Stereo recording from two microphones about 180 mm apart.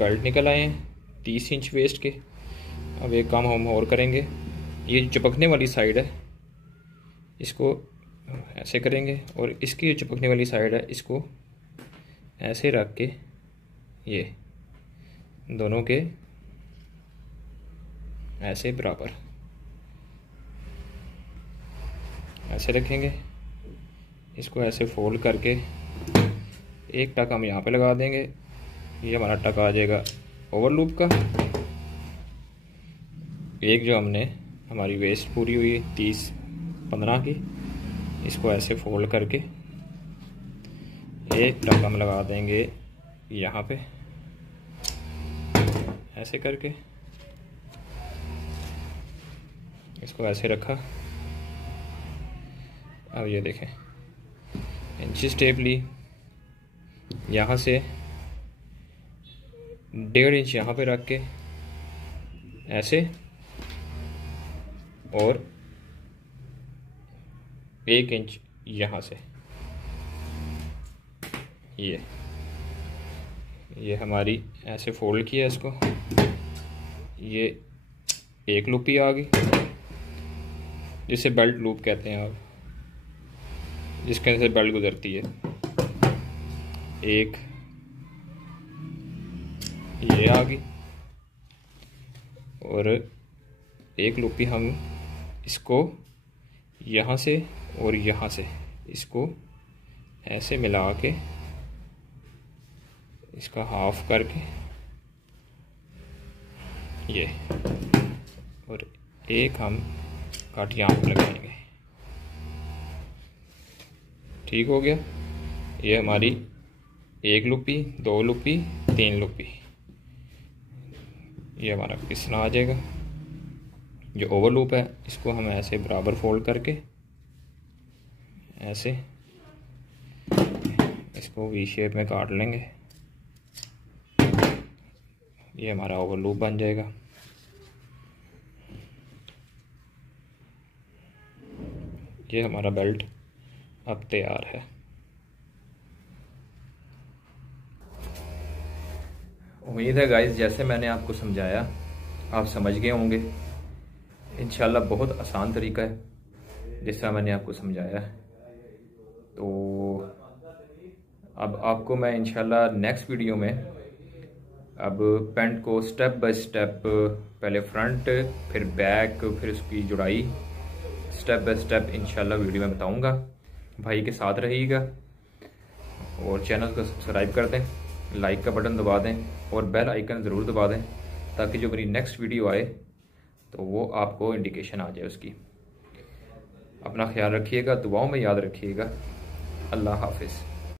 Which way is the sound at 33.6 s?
50° left (ahead or behind).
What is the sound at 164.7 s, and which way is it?
Speech, centre (ahead or behind).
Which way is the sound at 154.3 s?
5° left (ahead or behind).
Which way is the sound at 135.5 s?
45° left (ahead or behind).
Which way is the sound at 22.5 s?
50° left (ahead or behind).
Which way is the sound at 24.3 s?
50° left (ahead or behind).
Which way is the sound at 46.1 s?
40° left (ahead or behind).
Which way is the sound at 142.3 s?
45° left (ahead or behind).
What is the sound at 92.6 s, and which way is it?
Speech, 50° left (ahead or behind).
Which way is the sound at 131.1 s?
45° left (ahead or behind).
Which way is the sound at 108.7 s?
45° left (ahead or behind).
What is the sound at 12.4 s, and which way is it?
Speech, 60° left (ahead or behind).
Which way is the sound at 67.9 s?
50° left (ahead or behind).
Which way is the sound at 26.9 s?
50° left (ahead or behind).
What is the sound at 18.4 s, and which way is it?
Speech, 65° left (ahead or behind).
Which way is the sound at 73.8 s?
50° left (ahead or behind).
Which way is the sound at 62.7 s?
60° left (ahead or behind).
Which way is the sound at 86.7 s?
50° left (ahead or behind).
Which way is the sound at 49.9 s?
45° left (ahead or behind).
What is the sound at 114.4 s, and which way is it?
Speech, 55° left (ahead or behind).